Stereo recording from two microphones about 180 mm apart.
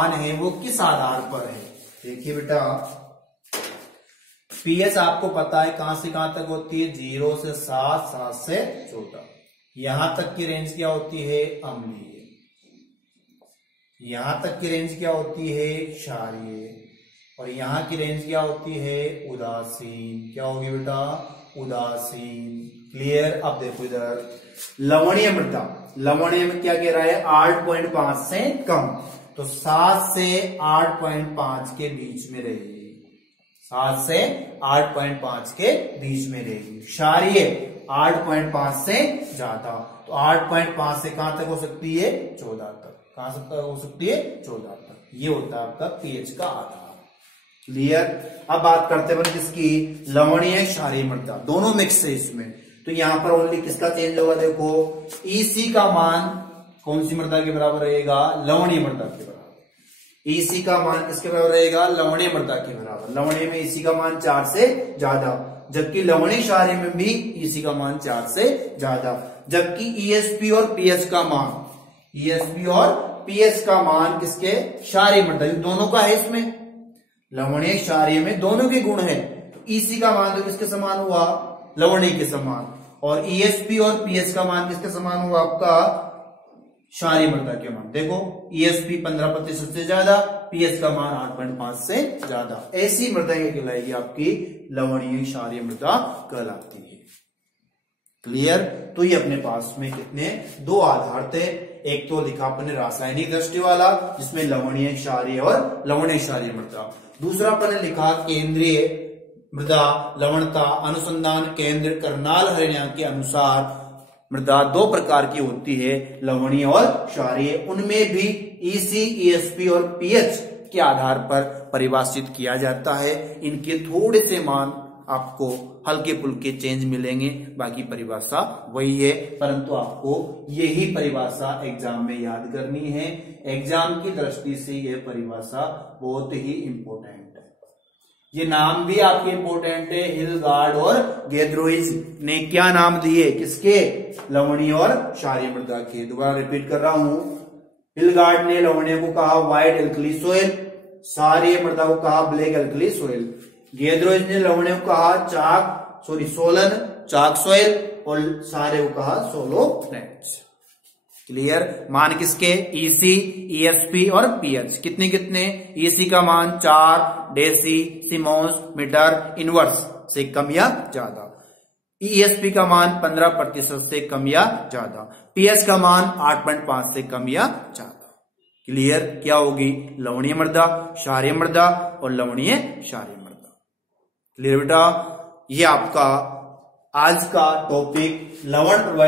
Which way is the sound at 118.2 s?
Centre (ahead or behind).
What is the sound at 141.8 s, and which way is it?
A man's voice, 10° right (ahead or behind).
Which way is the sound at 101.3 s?
20° left (ahead or behind).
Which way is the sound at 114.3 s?
10° left (ahead or behind).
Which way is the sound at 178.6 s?
15° left (ahead or behind).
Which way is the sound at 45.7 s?
20° left (ahead or behind).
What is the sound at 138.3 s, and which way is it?
A man's voice, 10° right (ahead or behind).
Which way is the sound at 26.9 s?
Centre (ahead or behind).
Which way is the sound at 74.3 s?
10° left (ahead or behind).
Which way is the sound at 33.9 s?
15° left (ahead or behind).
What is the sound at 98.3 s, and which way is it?
A man's voice, 25° left (ahead or behind).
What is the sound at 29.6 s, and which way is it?
Speech, 15° left (ahead or behind).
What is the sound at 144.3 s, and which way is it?
A man's voice, 15° left (ahead or behind).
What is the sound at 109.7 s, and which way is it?
Speech, 30° left (ahead or behind).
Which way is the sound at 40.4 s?
15° left (ahead or behind).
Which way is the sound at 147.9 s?
10° left (ahead or behind).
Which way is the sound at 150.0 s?
Centre (ahead or behind).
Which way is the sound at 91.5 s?
15° left (ahead or behind).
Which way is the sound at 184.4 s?
15° left (ahead or behind).